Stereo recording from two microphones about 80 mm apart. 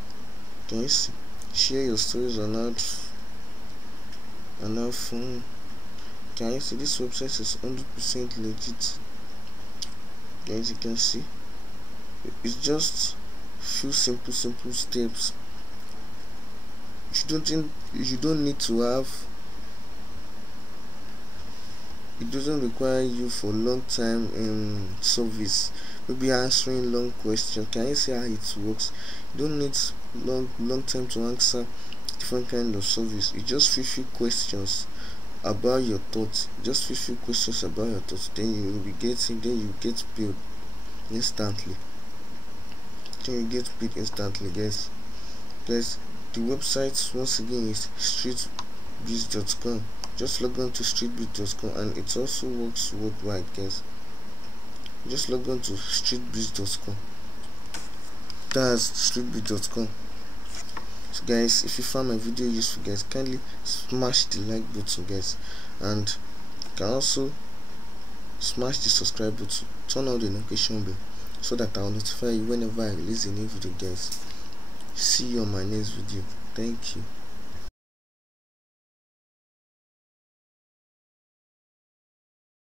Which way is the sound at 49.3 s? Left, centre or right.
Centre.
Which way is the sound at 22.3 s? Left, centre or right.
Centre.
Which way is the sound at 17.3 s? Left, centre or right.
Centre.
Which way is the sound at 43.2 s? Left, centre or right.
Centre.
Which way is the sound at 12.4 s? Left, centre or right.
Centre.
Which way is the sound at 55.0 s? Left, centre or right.
Centre.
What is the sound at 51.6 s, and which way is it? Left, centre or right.
Speech, centre.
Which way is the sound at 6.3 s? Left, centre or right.
Centre.